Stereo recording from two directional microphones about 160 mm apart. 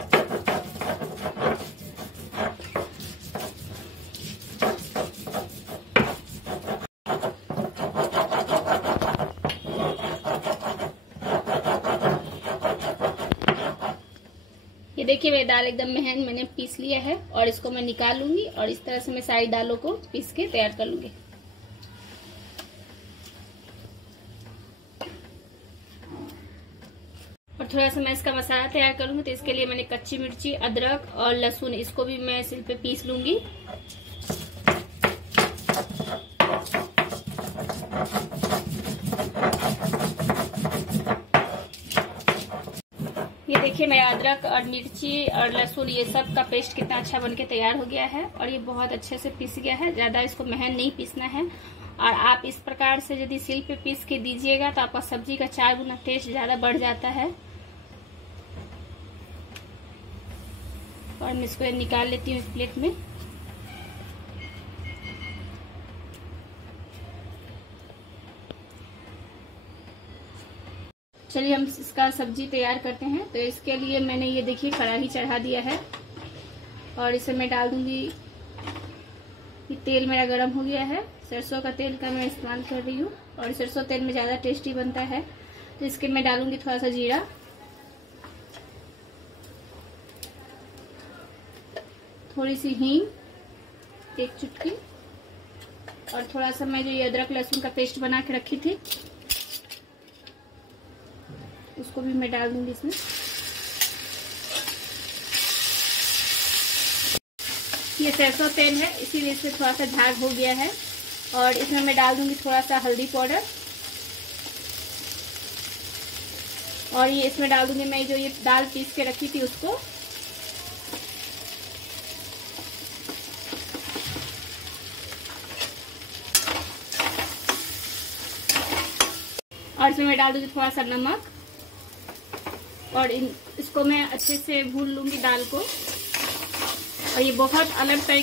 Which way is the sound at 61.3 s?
45° left (ahead or behind).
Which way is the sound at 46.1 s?
40° left (ahead or behind).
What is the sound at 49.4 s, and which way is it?
A woman's voice, 50° left (ahead or behind).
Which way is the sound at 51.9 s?
45° left (ahead or behind).